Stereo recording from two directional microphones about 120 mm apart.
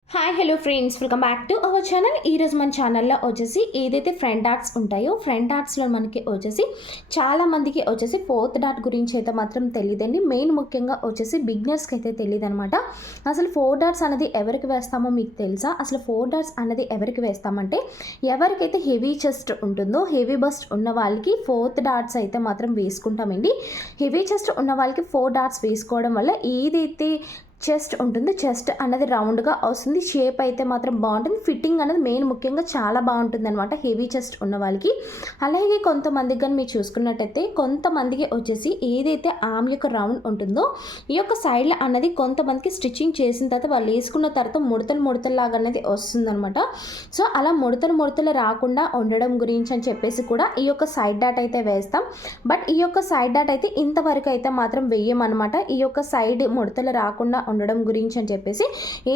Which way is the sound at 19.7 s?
25° left (ahead or behind).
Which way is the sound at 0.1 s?
60° left (ahead or behind).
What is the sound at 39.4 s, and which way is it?
A woman's voice, 40° left (ahead or behind).